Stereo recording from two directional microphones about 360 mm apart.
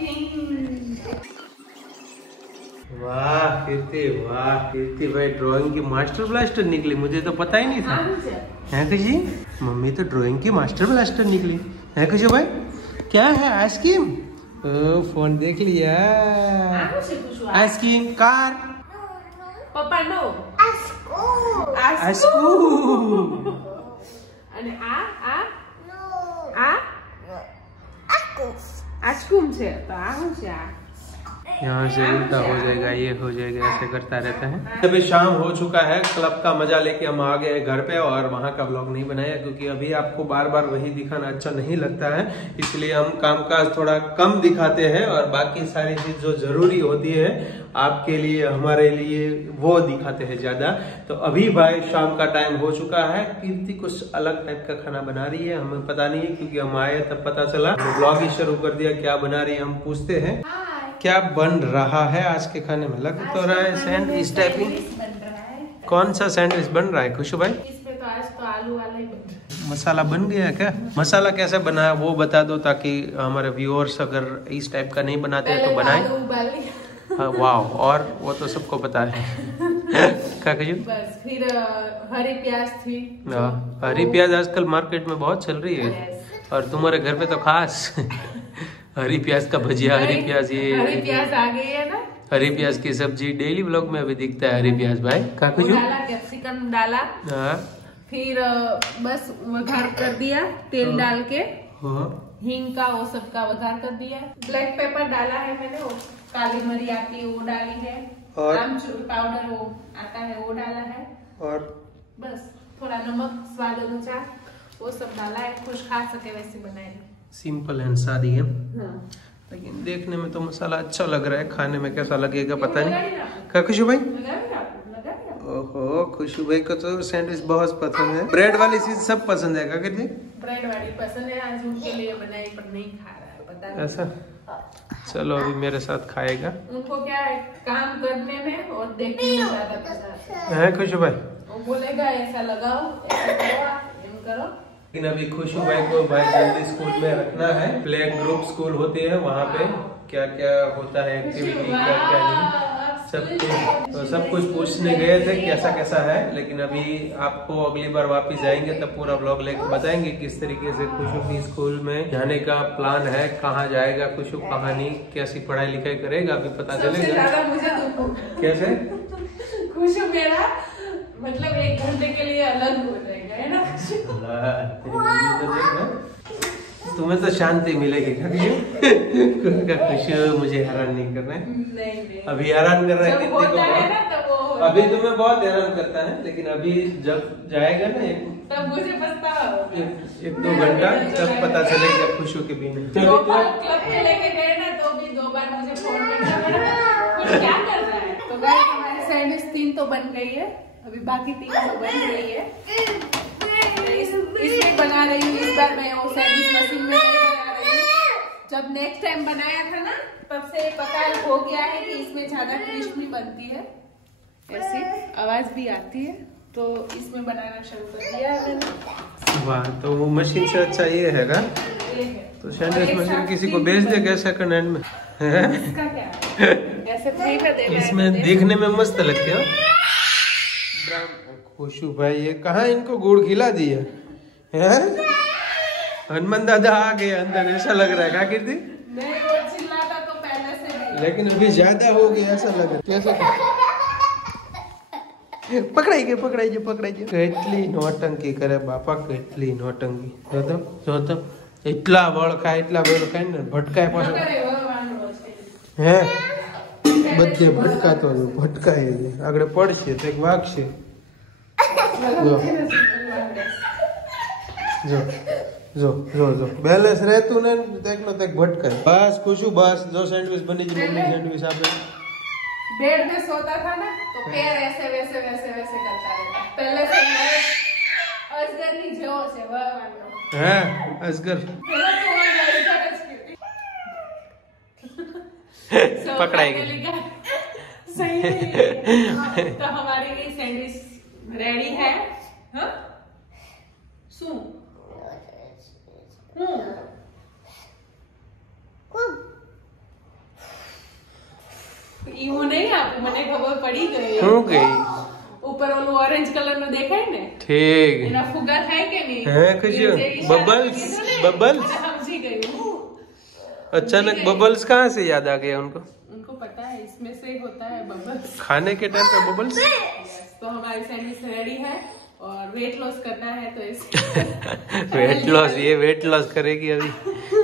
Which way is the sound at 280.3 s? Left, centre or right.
Centre.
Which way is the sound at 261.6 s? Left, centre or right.
Centre.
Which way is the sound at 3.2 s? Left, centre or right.
Centre.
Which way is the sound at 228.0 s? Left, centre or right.
Centre.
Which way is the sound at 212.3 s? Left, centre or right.
Centre.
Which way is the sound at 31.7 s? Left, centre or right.
Centre.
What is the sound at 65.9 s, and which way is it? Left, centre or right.
A man's voice, centre.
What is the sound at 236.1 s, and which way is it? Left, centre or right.
A man's voice, centre.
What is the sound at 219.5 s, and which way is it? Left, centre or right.
Speech, centre.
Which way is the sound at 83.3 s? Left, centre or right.
Centre.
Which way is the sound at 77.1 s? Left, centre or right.
Centre.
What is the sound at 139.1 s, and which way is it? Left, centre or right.
A man's voice, centre.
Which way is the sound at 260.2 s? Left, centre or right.
Centre.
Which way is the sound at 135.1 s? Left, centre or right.
Centre.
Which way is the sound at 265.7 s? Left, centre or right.
Centre.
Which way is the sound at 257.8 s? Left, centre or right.
Centre.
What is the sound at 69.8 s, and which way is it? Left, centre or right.
A man's voice, centre.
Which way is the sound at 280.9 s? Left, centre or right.
Centre.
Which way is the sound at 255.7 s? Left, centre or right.
Centre.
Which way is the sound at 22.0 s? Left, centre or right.
Centre.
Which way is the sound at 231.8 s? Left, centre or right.
Centre.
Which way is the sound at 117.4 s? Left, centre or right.
Centre.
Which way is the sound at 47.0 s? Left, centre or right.
Centre.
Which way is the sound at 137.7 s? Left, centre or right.
Centre.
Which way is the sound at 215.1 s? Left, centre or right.
Right.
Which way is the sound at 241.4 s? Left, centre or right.
Centre.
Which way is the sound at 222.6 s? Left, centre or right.
Centre.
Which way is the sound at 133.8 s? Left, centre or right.
Centre.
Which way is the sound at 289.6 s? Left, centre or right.
Centre.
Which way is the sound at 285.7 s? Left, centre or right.
Centre.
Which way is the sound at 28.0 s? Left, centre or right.
Centre.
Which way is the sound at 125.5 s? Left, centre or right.
Centre.